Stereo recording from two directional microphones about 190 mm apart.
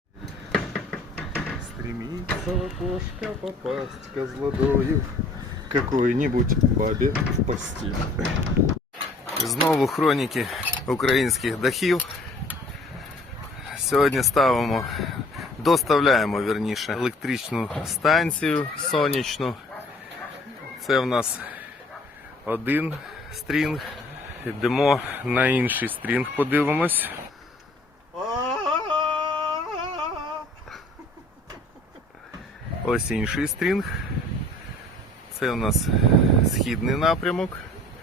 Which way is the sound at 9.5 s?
Centre (ahead or behind).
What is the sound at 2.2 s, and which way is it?
Speech, 5° left (ahead or behind).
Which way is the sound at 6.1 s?
45° right (ahead or behind).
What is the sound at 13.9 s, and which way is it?
Speech, centre (ahead or behind).